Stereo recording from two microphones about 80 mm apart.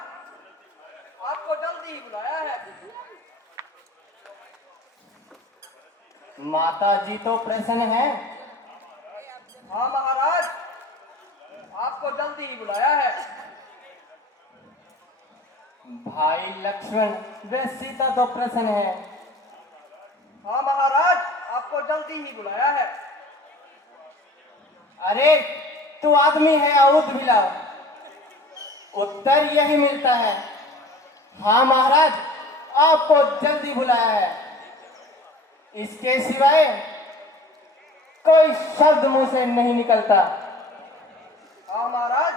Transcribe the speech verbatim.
आपको जल्दी ही बुलाया है। माता जी तो प्रसन्न है। हाँ महाराज, आपको जल्दी ही बुलाया है। भाई लक्ष्मण व सीता तो प्रसन्न है। हाँ महाराज, आपको जल्दी ही बुलाया है। अरे तू आदमी है आउत भिलाओ, उत्तर यही मिलता है। हाँ महाराज, आपको जल्दी बुलाया है। इसके सिवाय कोई शब्द मुंह से नहीं निकलता। हाँ महाराज,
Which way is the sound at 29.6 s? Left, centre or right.
Left.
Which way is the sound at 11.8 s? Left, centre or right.
Left.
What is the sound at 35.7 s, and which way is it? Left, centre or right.
A woman's voice, left.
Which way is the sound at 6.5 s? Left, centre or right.
Left.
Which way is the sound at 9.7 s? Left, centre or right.
Left.